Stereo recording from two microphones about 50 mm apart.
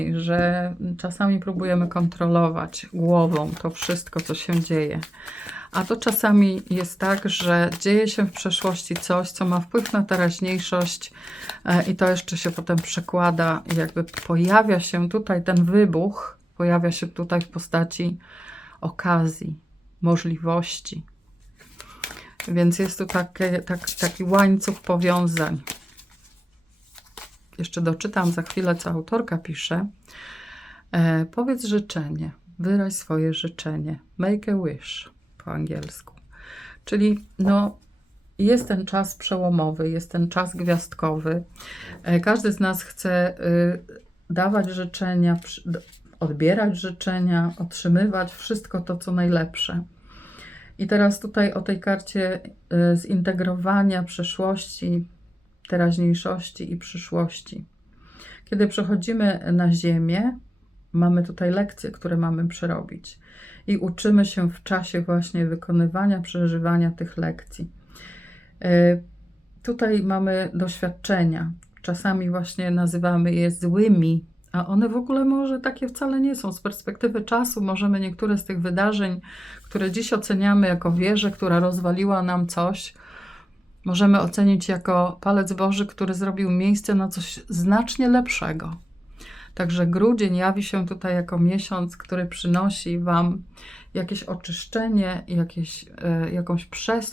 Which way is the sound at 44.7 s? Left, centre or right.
Left.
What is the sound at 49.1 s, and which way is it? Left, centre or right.
Speech, left.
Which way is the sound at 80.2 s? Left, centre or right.
Centre.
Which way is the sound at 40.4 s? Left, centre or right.
Right.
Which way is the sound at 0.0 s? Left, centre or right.
Right.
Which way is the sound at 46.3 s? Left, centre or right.
Left.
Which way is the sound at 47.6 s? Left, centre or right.
Left.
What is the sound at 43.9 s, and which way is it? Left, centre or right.
Speech, left.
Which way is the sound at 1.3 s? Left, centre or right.
Right.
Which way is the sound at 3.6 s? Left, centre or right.
Centre.